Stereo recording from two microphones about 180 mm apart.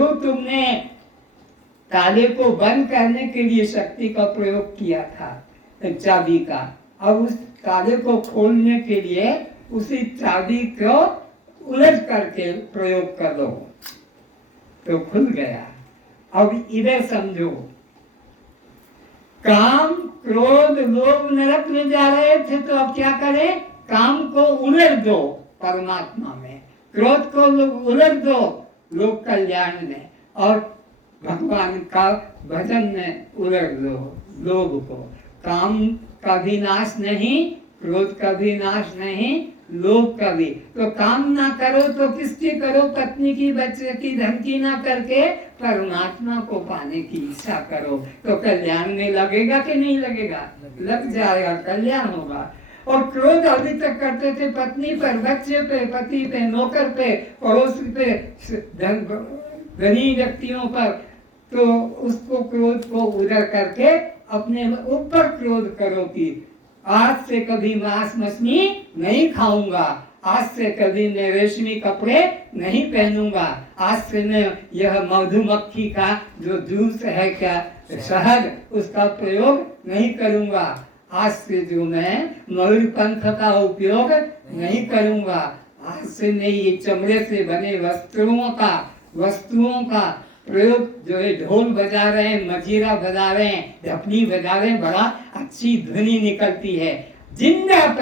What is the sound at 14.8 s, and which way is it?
A woman's voice, 40° left (ahead or behind).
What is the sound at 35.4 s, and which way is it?
A man's voice, 40° left (ahead or behind).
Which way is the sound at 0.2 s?
40° left (ahead or behind).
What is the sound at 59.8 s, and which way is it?
Speech, 40° left (ahead or behind).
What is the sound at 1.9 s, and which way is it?
A woman's voice, 40° left (ahead or behind).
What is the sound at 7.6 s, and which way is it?
A woman's voice, 40° left (ahead or behind).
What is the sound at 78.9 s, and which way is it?
A man's voice, 40° left (ahead or behind).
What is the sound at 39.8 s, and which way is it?
Speech, 40° left (ahead or behind).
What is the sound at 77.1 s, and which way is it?
Speech, 40° left (ahead or behind).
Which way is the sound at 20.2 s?
40° left (ahead or behind).